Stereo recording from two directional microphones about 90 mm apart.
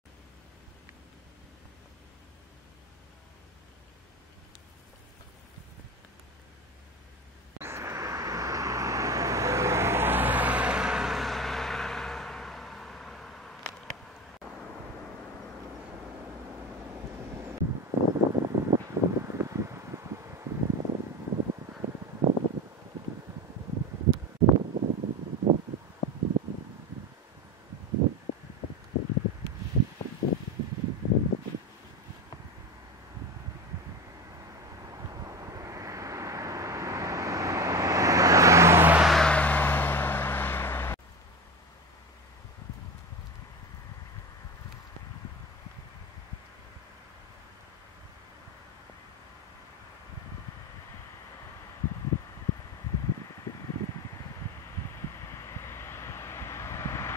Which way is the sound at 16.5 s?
25° right (ahead or behind).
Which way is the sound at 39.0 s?
5° left (ahead or behind).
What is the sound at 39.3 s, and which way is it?
Vehicle, 15° left (ahead or behind).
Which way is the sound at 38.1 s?
40° right (ahead or behind).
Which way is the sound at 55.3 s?
30° left (ahead or behind).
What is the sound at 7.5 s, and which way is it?
Vehicle, 30° right (ahead or behind).